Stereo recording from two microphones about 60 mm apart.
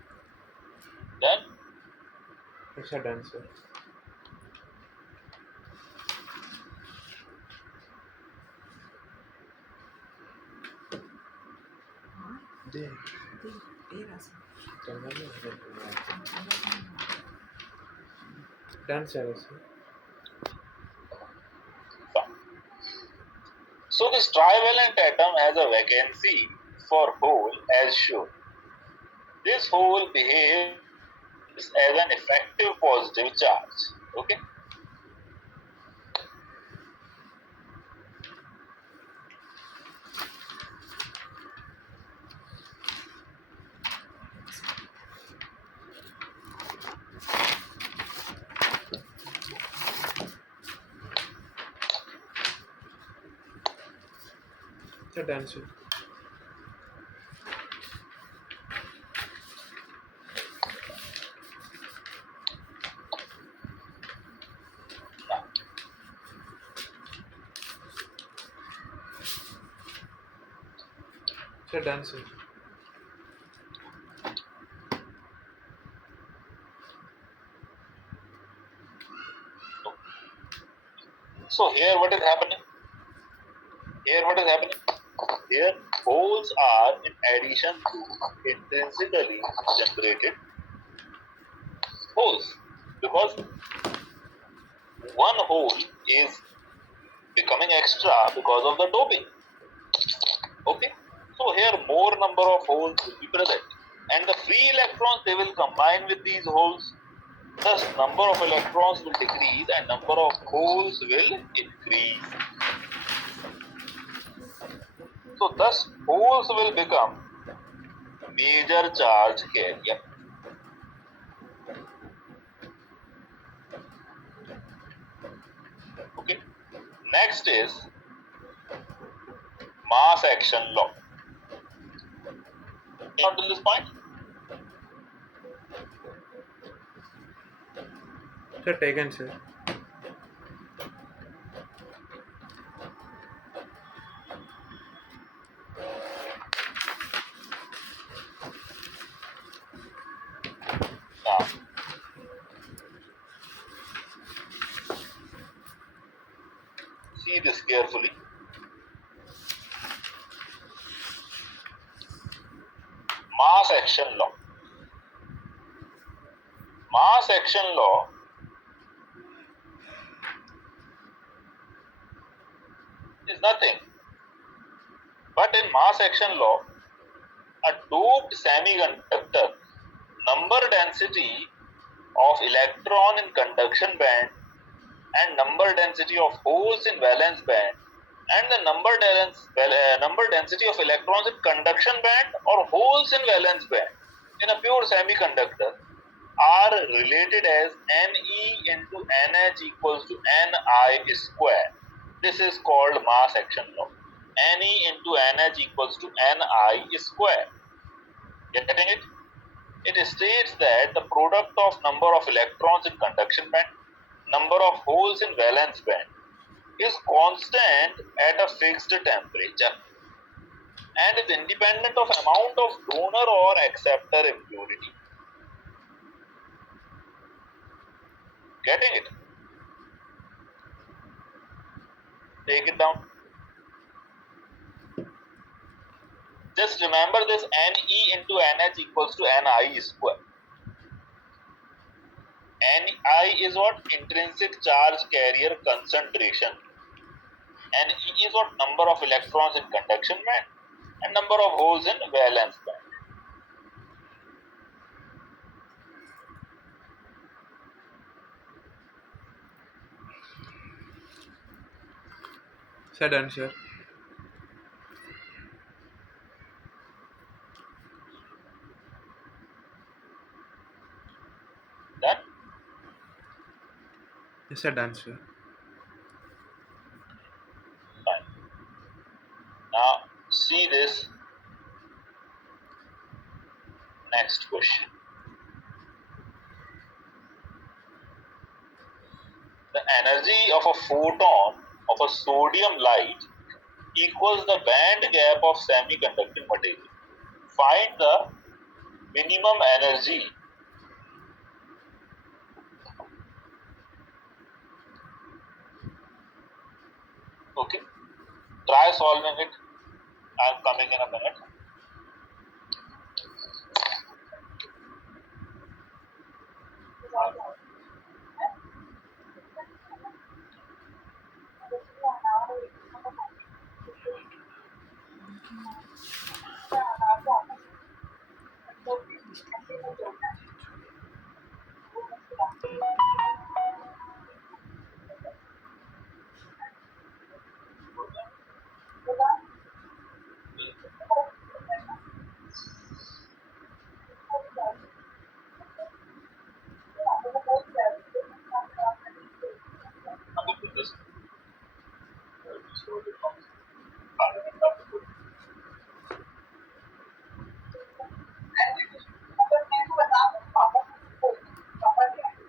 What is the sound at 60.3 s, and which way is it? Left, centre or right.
Bathtub, centre.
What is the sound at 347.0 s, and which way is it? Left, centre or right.
Bird, centre.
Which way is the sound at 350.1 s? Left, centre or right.
Centre.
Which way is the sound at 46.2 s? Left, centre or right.
Left.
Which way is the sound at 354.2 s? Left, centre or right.
Left.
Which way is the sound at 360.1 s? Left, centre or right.
Centre.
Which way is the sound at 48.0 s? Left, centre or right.
Left.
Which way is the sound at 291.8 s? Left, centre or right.
Centre.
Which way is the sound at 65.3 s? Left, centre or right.
Centre.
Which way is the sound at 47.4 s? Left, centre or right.
Left.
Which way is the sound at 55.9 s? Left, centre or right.
Right.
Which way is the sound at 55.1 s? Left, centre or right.
Centre.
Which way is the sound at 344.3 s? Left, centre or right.
Centre.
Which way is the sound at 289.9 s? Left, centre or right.
Right.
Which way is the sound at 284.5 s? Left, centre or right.
Left.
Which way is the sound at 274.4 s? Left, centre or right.
Centre.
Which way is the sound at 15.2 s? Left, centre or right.
Left.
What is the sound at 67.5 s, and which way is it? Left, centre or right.
Single-lens reflex camera, centre.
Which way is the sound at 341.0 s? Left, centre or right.
Centre.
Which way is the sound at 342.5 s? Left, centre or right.
Centre.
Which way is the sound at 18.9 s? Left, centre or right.
Centre.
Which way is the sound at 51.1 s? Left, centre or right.
Centre.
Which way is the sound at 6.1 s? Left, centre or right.
Left.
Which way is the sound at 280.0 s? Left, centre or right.
Centre.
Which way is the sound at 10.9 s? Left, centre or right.
Left.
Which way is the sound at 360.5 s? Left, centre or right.
Centre.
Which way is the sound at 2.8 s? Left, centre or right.
Centre.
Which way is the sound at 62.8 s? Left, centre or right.
Centre.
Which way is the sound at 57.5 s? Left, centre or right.
Centre.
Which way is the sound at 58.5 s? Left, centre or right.
Left.